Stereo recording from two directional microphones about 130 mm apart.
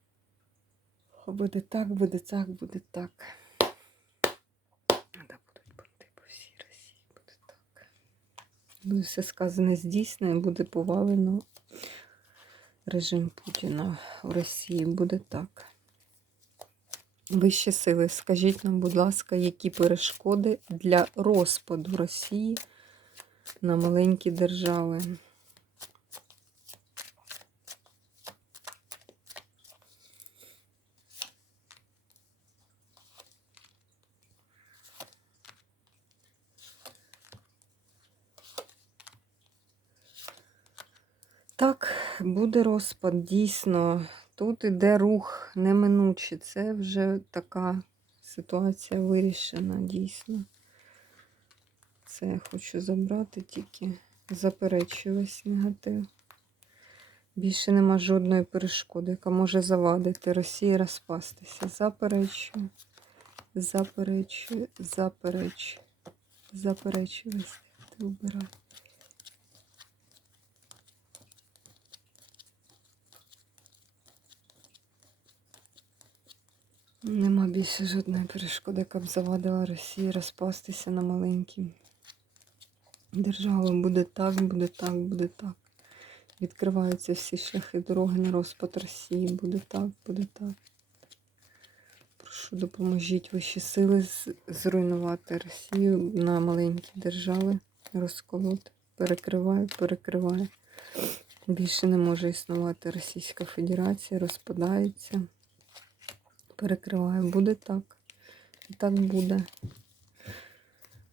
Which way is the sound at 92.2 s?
60° right (ahead or behind).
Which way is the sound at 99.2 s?
40° right (ahead or behind).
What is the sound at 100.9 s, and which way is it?
Speech, 65° right (ahead or behind).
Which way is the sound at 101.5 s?
45° right (ahead or behind).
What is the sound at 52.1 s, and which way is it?
Speech, 70° right (ahead or behind).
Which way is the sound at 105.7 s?
30° right (ahead or behind).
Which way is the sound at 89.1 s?
45° right (ahead or behind).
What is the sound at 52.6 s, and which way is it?
Speech, 90° right.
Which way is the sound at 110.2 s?
45° right (ahead or behind).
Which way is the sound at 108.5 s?
25° right (ahead or behind).